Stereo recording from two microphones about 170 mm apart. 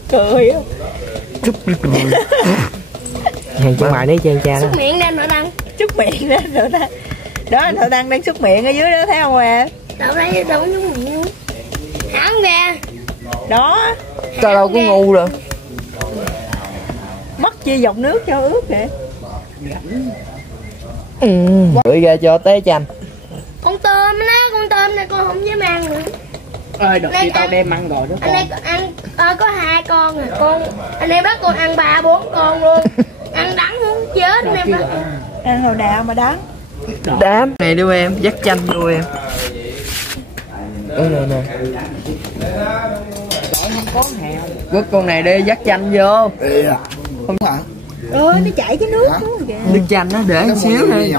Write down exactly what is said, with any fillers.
Cười chúc miệng hàng chân mày đấy cha cha đó. Xúc miệng đang Thợ Đăng. Xúc miệng đó Thợ Đăng. Đó Thợ Đăng đang xúc miệng ở dưới đó thấy không à? Đâu đây đâu có xúc miệng. Hãng ra. Đó. Sao đâu có ngu rồi. Mất chi dòng nước cho ướt kìa. Ừ. Gửi ra cho té chanh. Con tôm đó, con tôm này con không dám ăn nữa. Ơi đợt khi tao đem ăn rồi đó con. Anh đây ăn à, có hai con à con. Anh em bắt con ăn ba bốn con luôn. Ăn đắng muốn chết anh em bắt. Ăn hồi đạo mà đắng. Đám này đưa em, dắt chanh vô em. Cái này nè. Không có heo. Quất con này đi dắt chanh vô. Không hả? Ơi nó chảy cái nước xuống kìa. Nước chanh nó để một xíu đi.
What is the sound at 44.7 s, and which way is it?
Speech, 5° right (ahead or behind).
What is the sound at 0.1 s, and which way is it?
A woman's voice, 45° left (ahead or behind).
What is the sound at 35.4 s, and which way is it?
A woman's voice, 45° left (ahead or behind).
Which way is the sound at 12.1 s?
70° right (ahead or behind).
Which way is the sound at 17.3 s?
50° left (ahead or behind).